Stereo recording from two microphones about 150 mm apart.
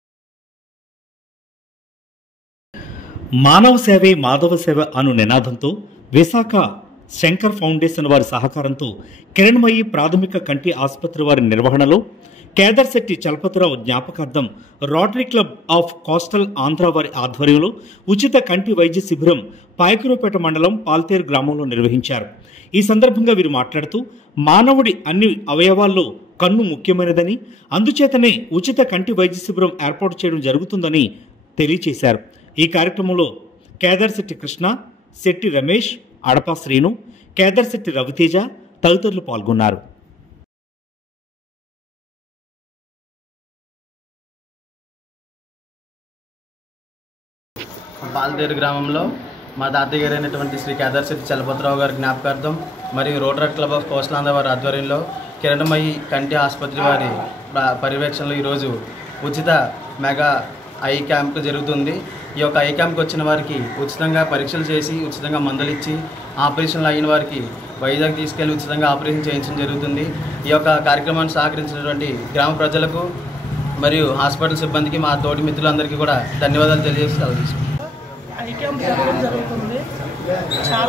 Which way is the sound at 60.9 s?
10° left (ahead or behind).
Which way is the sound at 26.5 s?
35° left (ahead or behind).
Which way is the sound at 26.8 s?
50° left (ahead or behind).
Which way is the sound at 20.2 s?
50° left (ahead or behind).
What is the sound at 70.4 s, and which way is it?
A man's voice, 10° left (ahead or behind).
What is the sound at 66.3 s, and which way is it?
A man's voice, 10° left (ahead or behind).